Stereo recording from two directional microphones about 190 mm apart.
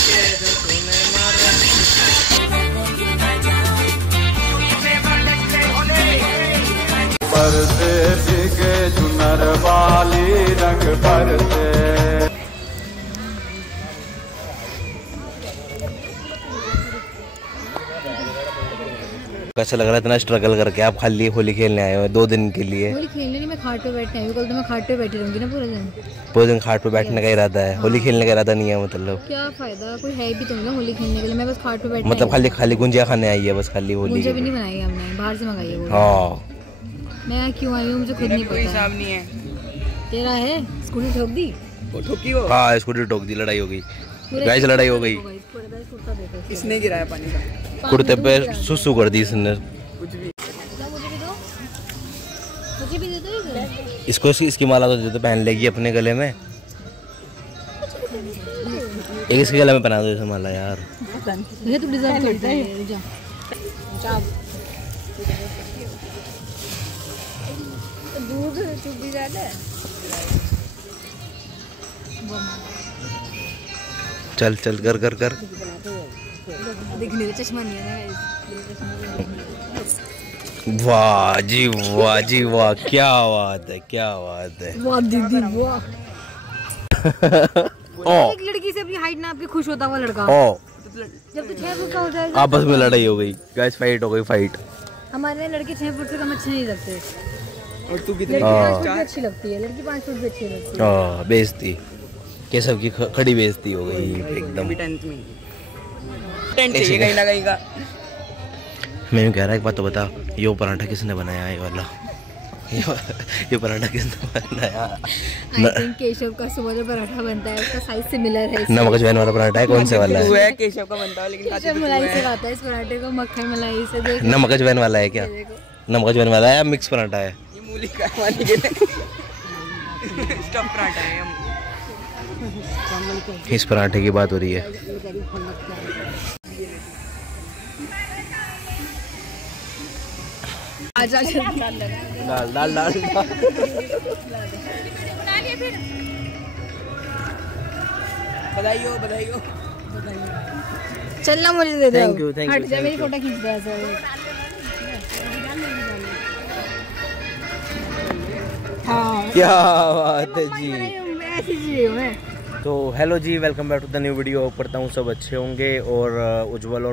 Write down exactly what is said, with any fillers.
परसे भीगे चुनर वाली रंग परसे। कैसा लग रहा है इतना स्ट्रगल करके आप खाली होली खेलने आए हो दो दिन के लिए? होली खेलने नहीं, मैं खाट पे बैठने आई हूँ। कल तो मैं खाट पे बैठी रहूंगी ना पूरे दिन। पूरे दिन खाट पे बैठने का इरादा है? हाँ। होली खेलने का इरादा नहीं है मतलब? क्या फायदा, कोई है भी तो नहीं ना होली खेलने के लिए। मैं बस खाट पे बैठ मतलब खाली खाली गुंजिया खाने आई है बस? खाली होली गुंजिया भी नहीं बनाई है हमने, बाहर से मंगाई है। हाँ मैं यहाँ क्यों आई हूँ मुझे खुद नहीं पता। कोई हिसाब नहीं है तेरा है? स्कूटी ठोक दी वो? ठोकी वो? हाँ स्कूटी ठोक दी, लड़ाई हो गई गाइस, लड़ाई हो गई। इसने गिराया पानी का कुर्ते पे, सुसु कर दी इसने। कुछ भी मुझे भी दो, मुझे भी दे दो इसको। इसकी माला तो दे दो, पहन लेगी अपने गले में। एक इसके गले में पहना दो इसे माला यार, ये तो डिजाइन करता है। जा दूध चुप भी जाता है। चल चल कर कर कर चश्मा नहीं है। वाह जी वाह जी वाह, क्या बात है क्या बात है। वाह दीदी वाह। एक लड़की से अपनी हाइट ना आपकी खुश होता हुआ लड़का। ओ जब तो छह फुट का हो जाएगा। आपस में लड़ाई हो गई गाइस, फाइट हो गई फाइट। हमारे लड़के छह फुट से कम अच्छे नहीं लगते। और तू कितनी अच्छी लगती है? लड़की पाँच फुट भी अच्छी लगती है। हाँ बेइज्जती, केशव की खड़ी बेइज्जती हो गई एकदम। टेंट चाहिए कहीं ना कहीं का। मैं कह रहा एक बात तो बता, ये पराठा किसने बनाया है वाला? ये पराठा किसने बनाया? आई थिंक केशव का सुबह जो पराठा बनता है उसका साइज सिमिलर है। नमक अजवाइन वाला पराठा है? कौन से वाला है? वो है केशव का बनता है, लेकिन केशव मलाई से खाता है इस पराठे को, मक्खन मलाई से। देख नमक अजवाइन वाला है क्या? नमक अजवाइन वाला है या मिक्स पराठा है? ये मूली का वाली के स्टफ पराठा है। इस पराठे की बात हो रही है। आजा डाल डाल डाल बधाइयो बधाइयो चलना मुझे दे दो। Thank you thank you. मेरी फोटो खींच दे सर। हाँ क्या बात है जी, ऐसी जी मैं। तो hello ji, welcome back to the new video. करता हूँ सब अच्छे होंगे और उज्जवल और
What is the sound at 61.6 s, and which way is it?
Speech, 30° right (ahead or behind).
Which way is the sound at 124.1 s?
20° left (ahead or behind).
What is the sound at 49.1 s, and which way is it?
A man's voice, 25° left (ahead or behind).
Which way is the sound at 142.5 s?
25° left (ahead or behind).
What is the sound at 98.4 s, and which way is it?
Speech, 15° right (ahead or behind).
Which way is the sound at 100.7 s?
20° left (ahead or behind).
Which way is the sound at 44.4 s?
20° left (ahead or behind).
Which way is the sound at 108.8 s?
15° left (ahead or behind).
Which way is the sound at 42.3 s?
15° left (ahead or behind).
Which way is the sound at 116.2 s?
35° left (ahead or behind).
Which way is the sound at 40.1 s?
30° left (ahead or behind).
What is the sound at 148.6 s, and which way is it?
A man's voice, 35° left (ahead or behind).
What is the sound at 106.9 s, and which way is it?
A man's voice, 45° right (ahead or behind).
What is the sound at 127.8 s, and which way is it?
Speech, 45° right (ahead or behind).